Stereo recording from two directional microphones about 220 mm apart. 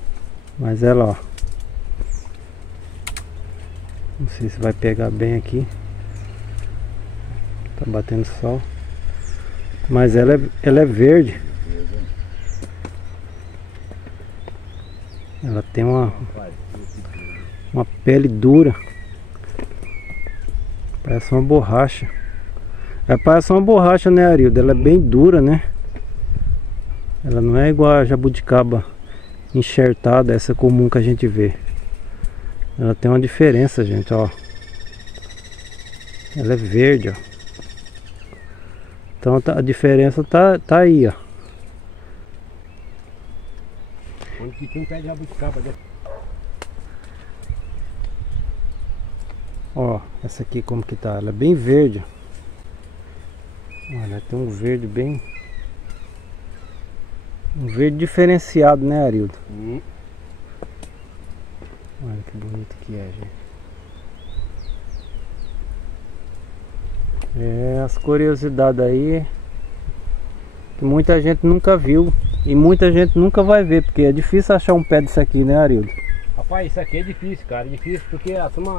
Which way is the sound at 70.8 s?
15° right (ahead or behind).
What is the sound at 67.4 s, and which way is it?
Speech, 15° right (ahead or behind).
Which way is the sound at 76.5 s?
40° left (ahead or behind).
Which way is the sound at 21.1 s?
5° left (ahead or behind).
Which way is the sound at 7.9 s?
5° left (ahead or behind).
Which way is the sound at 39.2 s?
5° left (ahead or behind).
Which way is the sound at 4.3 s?
10° left (ahead or behind).